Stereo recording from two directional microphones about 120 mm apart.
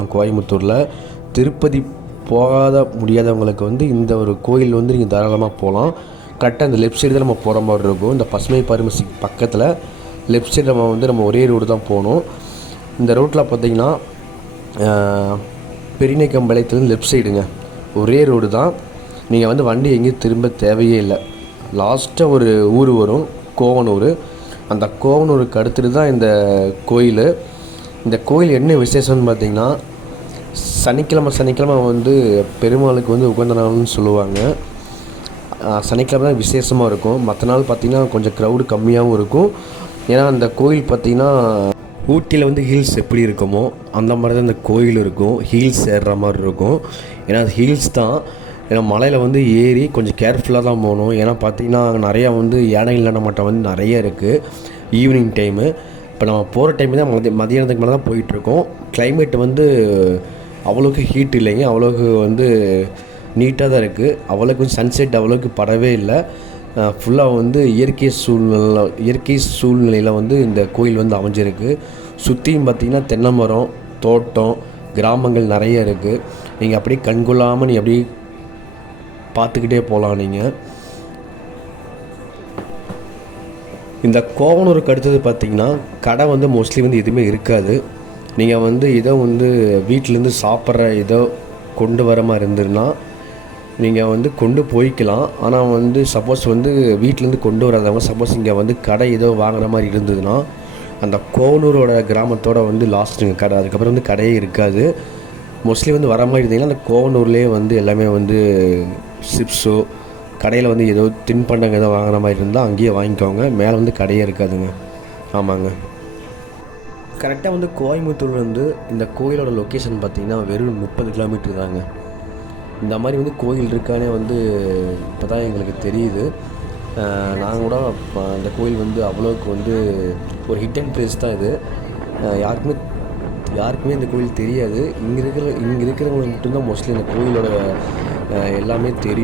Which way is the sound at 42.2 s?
90° right.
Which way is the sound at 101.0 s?
90° right.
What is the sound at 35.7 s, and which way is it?
Speech, 50° right (ahead or behind).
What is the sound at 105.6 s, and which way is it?
Speech, 60° right (ahead or behind).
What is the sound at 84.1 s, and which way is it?
Speech, 90° right.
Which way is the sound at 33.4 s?
35° right (ahead or behind).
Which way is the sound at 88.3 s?
85° right.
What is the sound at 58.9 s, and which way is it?
A man's voice, 80° right.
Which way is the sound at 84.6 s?
65° right (ahead or behind).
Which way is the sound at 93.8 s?
90° right.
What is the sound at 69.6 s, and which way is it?
Speech, 60° right (ahead or behind).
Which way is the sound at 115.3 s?
60° right (ahead or behind).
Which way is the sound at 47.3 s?
90° right.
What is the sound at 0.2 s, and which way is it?
A man's voice, 55° right (ahead or behind).